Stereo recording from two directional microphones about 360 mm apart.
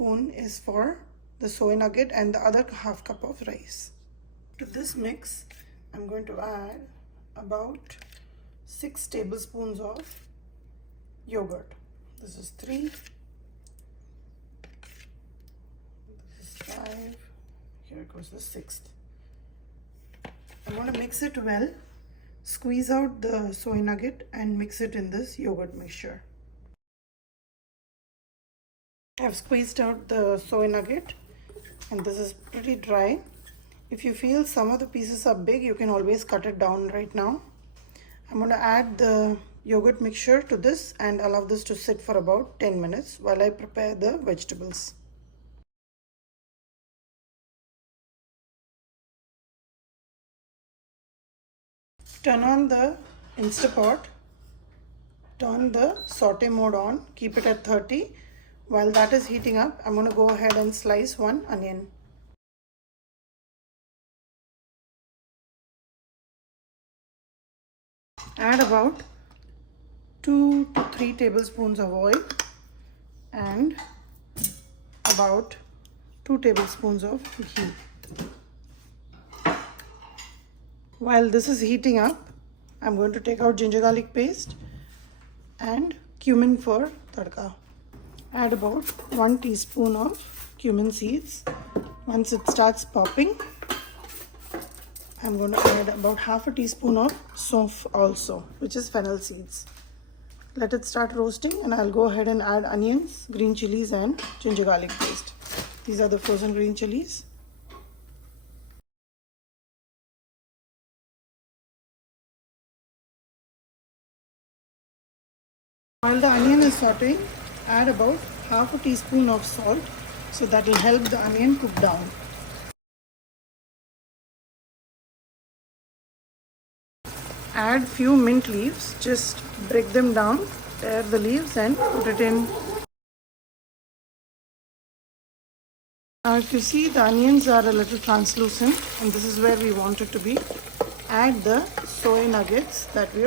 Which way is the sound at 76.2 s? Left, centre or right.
Right.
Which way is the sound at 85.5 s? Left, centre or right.
Centre.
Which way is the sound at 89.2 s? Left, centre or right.
Centre.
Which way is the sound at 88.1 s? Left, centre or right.
Centre.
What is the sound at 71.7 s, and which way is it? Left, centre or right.
A woman's voice, right.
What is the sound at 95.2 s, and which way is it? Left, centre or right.
Speech, centre.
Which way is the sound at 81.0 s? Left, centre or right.
Centre.